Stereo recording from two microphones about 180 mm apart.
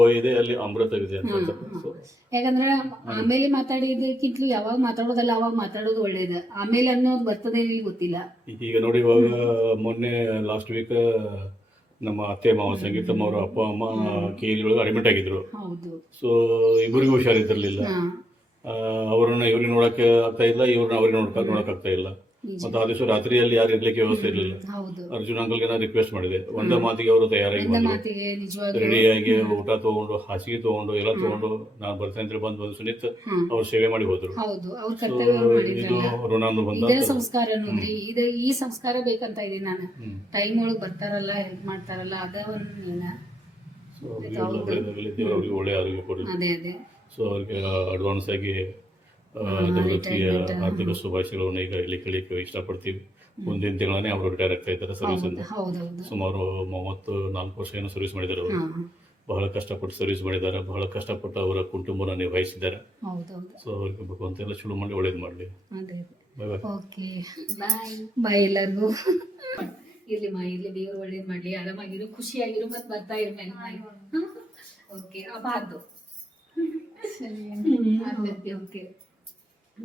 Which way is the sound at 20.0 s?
10° right (ahead or behind).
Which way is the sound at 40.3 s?
20° right (ahead or behind).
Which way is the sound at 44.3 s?
15° right (ahead or behind).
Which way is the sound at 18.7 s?
10° right (ahead or behind).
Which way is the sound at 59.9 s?
10° right (ahead or behind).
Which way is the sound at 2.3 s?
15° right (ahead or behind).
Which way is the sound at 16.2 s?
10° right (ahead or behind).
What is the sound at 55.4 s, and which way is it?
A woman's voice, 20° right (ahead or behind).